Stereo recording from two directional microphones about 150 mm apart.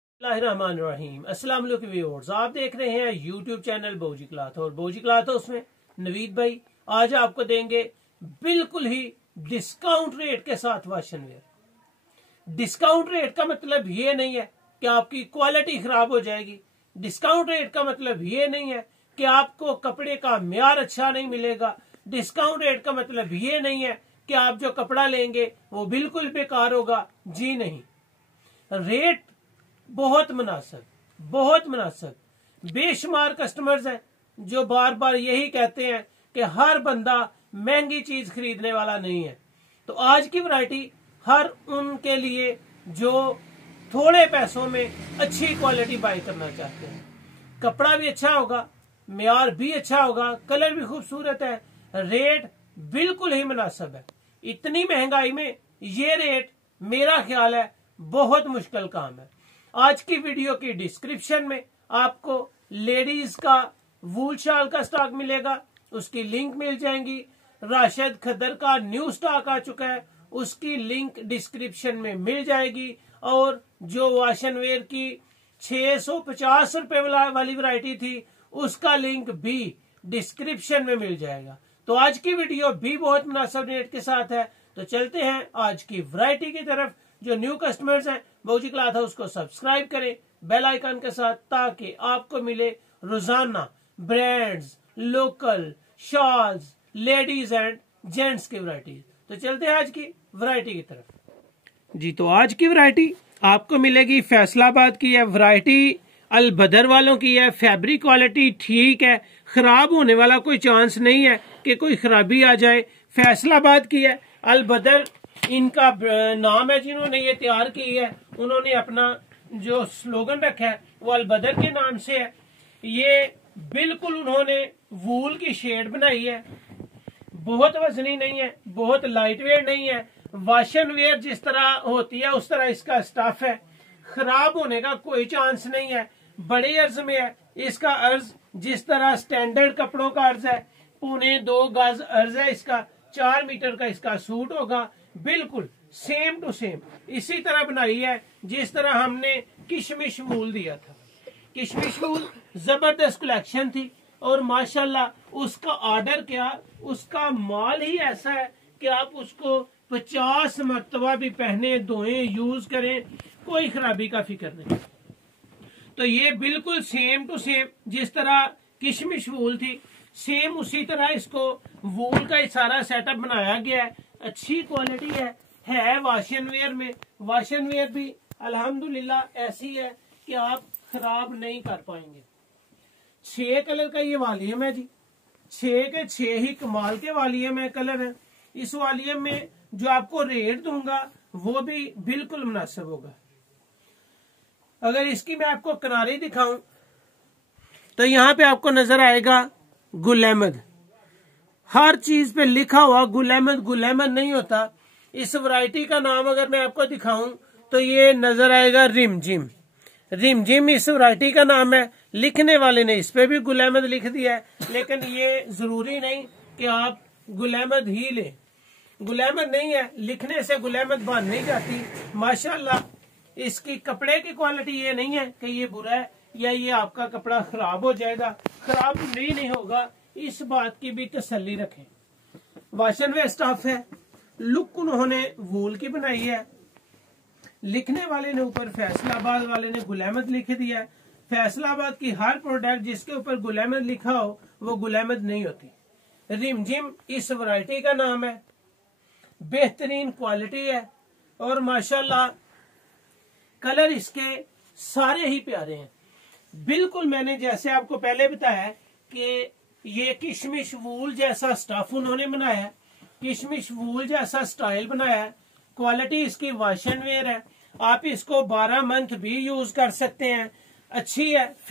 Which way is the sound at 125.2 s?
50° left (ahead or behind).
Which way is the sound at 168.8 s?
65° left (ahead or behind).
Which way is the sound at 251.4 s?
10° left (ahead or behind).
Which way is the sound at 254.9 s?
35° left (ahead or behind).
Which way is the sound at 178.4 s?
45° left (ahead or behind).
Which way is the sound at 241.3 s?
20° left (ahead or behind).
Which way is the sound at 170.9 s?
45° left (ahead or behind).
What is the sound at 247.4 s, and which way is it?
Speech, 50° left (ahead or behind).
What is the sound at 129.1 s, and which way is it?
Speech, 30° left (ahead or behind).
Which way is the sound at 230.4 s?
55° left (ahead or behind).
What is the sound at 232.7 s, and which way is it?
Speech, 25° left (ahead or behind).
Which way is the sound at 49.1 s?
15° left (ahead or behind).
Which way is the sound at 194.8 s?
15° left (ahead or behind).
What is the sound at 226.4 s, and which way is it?
Speech, 25° left (ahead or behind).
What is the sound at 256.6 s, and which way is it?
Speech, 35° left (ahead or behind).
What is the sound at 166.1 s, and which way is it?
Speech, 45° left (ahead or behind).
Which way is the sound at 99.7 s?
45° left (ahead or behind).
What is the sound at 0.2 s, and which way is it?
Speech, 20° left (ahead or behind).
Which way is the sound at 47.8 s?
45° left (ahead or behind).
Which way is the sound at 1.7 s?
15° left (ahead or behind).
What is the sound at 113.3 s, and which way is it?
Speech, 90° left.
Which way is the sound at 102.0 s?
90° left.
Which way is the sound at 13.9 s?
40° left (ahead or behind).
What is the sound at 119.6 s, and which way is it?
Speech, 40° left (ahead or behind).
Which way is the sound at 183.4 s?
35° left (ahead or behind).